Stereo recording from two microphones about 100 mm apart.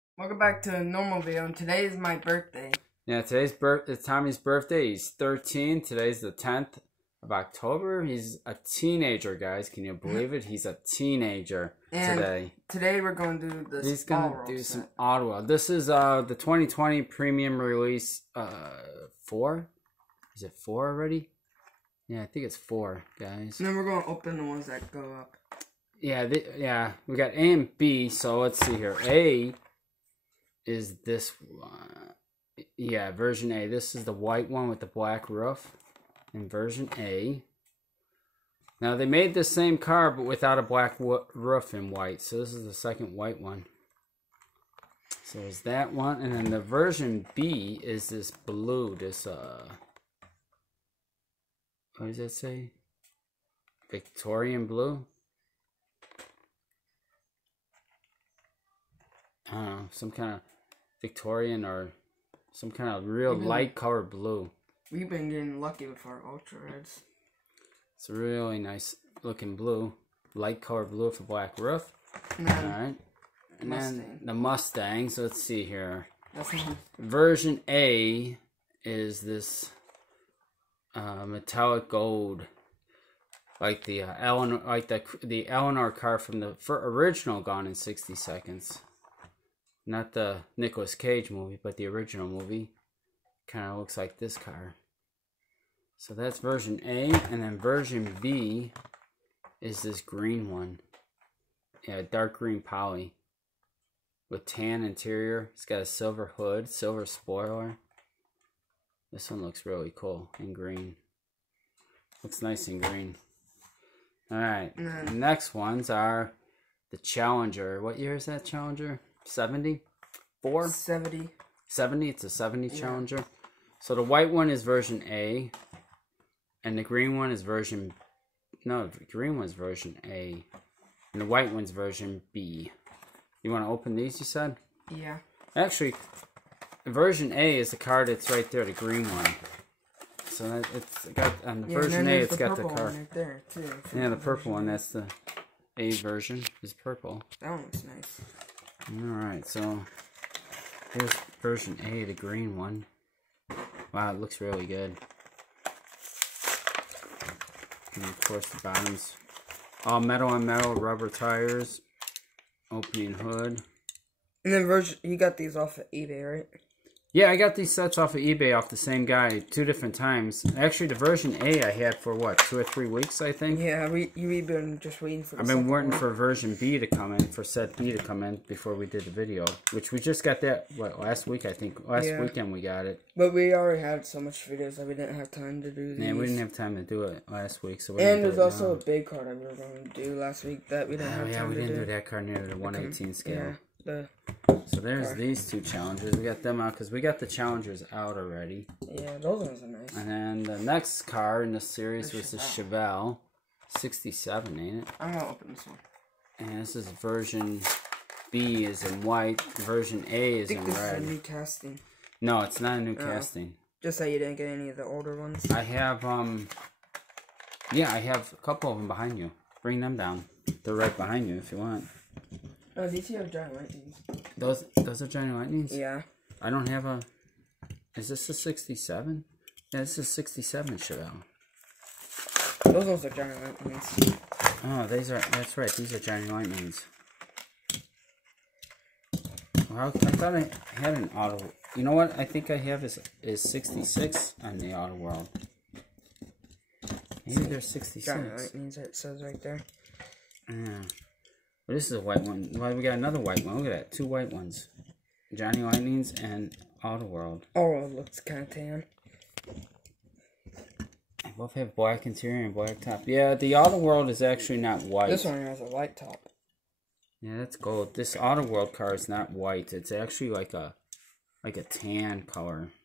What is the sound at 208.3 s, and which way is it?
Speech, 30° left (ahead or behind).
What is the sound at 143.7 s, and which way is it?
Speech, 40° left (ahead or behind).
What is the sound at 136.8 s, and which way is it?
Speech, 35° left (ahead or behind).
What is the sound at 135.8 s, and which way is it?
Speech, 35° left (ahead or behind).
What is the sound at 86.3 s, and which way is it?
Speech, 35° left (ahead or behind).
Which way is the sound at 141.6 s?
15° left (ahead or behind).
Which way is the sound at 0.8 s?
5° left (ahead or behind).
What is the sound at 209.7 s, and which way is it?
Speech, 40° left (ahead or behind).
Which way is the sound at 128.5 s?
35° left (ahead or behind).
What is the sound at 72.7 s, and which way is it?
Speech, 35° left (ahead or behind).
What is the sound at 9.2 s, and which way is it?
Speech, 5° left (ahead or behind).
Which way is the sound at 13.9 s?
5° left (ahead or behind).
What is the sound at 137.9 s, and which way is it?
Speech, 30° left (ahead or behind).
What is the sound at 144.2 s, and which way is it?
Speech, 25° left (ahead or behind).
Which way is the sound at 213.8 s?
10° left (ahead or behind).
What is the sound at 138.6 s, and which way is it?
Speech, 15° left (ahead or behind).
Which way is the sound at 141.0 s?
35° left (ahead or behind).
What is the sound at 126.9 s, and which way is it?
Speech, 20° left (ahead or behind).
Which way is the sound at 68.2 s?
40° left (ahead or behind).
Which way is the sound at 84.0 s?
35° left (ahead or behind).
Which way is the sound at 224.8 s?
40° left (ahead or behind).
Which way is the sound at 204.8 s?
15° left (ahead or behind).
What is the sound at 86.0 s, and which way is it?
Speech, 20° left (ahead or behind).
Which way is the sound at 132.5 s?
40° left (ahead or behind).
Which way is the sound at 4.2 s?
Centre (ahead or behind).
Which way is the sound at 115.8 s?
30° left (ahead or behind).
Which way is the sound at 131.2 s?
30° left (ahead or behind).